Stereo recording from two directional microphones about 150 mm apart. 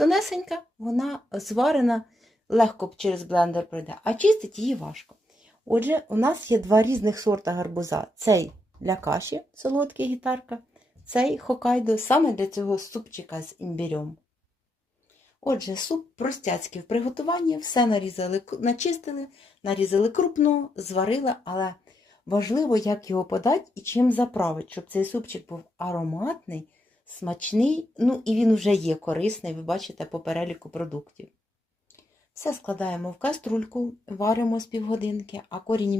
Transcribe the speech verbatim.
тонесенька, вона зварена, легко через блендер пройде, а чистить її важко. Отже, у нас є два різних сорта гарбуза. Цей для каші, солодкий гітарка, цей Хоккайдо саме для цього супчика з імбирем. Отже, суп простяцький в приготуванні, все нарізали, начистили, нарізали крупно, зварили, але важливо, як його подати і чим заправити, щоб цей супчик був ароматний, смачний, ну і він вже є корисний, ви бачите по переліку продуктів. Все складаємо в каструльку, варимо з півгодинки, а корінь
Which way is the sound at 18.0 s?
40° left (ahead or behind).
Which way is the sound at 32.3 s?
15° left (ahead or behind).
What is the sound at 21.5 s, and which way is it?
Speech, 25° left (ahead or behind).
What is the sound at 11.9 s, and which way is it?
Speech, 15° left (ahead or behind).